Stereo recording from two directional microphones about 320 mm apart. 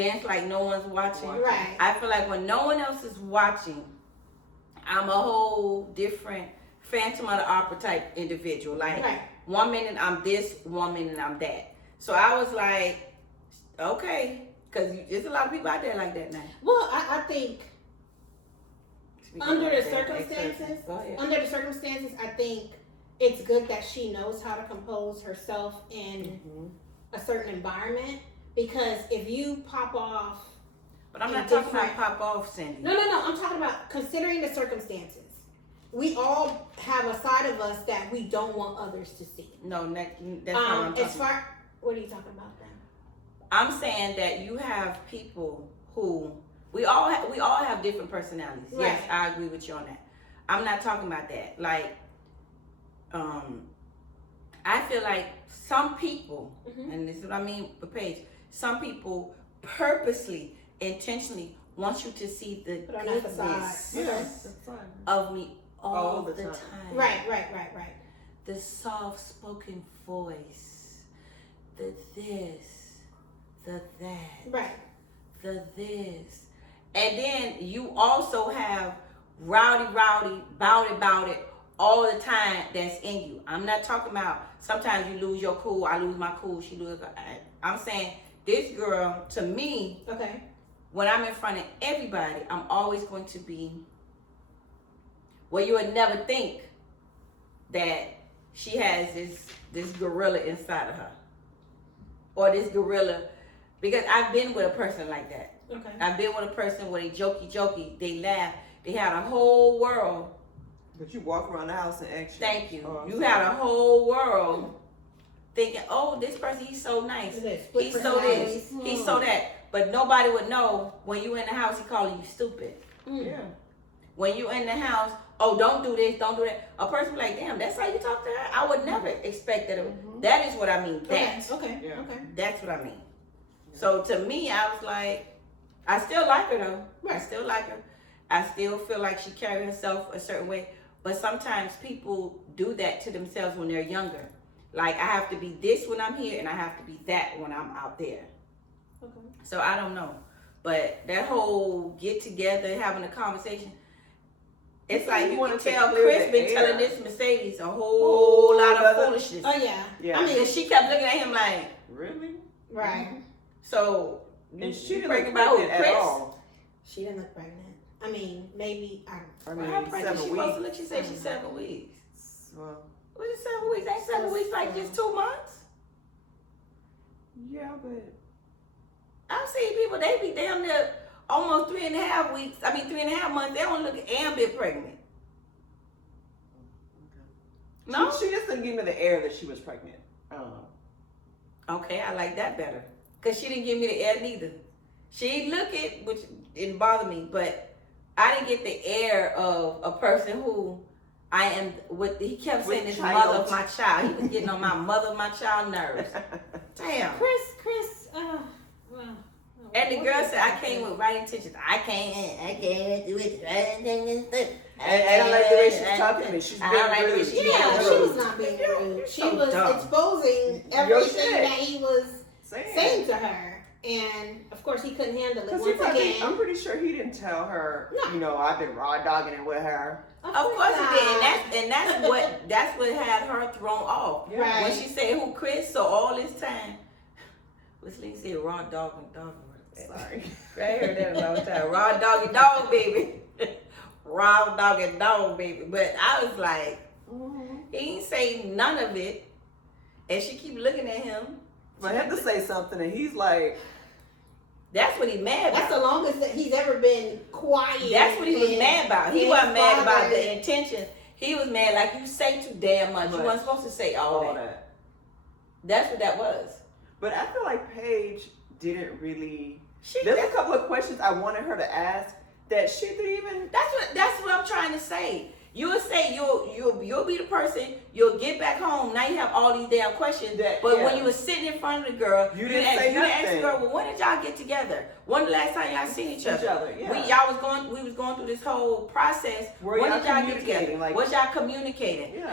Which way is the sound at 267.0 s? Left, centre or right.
Centre.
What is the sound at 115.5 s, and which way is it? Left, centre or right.
A woman's voice, centre.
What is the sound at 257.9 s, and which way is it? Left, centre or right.
Speech, centre.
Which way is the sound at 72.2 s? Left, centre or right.
Centre.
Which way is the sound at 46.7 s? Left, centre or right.
Centre.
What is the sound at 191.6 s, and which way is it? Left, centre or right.
A woman's voice, centre.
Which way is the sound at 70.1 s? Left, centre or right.
Centre.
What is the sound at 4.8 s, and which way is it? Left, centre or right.
Speech, centre.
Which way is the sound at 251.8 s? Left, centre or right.
Centre.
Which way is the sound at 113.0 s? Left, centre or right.
Centre.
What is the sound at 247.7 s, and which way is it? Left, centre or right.
A woman's voice, centre.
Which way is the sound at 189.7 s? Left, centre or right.
Centre.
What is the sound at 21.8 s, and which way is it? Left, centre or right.
A woman's voice, centre.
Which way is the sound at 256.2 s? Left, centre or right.
Centre.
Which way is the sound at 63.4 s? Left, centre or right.
Centre.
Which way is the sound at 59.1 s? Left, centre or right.
Centre.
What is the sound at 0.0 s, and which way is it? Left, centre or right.
Speech, centre.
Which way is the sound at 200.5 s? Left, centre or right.
Centre.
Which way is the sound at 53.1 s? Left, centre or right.
Centre.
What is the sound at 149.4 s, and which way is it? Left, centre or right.
Speech, centre.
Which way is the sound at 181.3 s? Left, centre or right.
Centre.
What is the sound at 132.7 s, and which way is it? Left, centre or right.
A woman's voice, centre.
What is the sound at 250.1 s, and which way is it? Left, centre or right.
Speech, centre.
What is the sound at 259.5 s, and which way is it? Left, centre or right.
Speech, centre.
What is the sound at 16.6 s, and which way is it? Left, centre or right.
A woman's voice, centre.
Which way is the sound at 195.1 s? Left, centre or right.
Centre.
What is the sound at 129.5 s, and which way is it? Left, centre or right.
A woman's voice, centre.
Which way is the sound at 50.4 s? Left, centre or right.
Centre.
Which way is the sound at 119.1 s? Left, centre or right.
Centre.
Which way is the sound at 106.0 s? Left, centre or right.
Centre.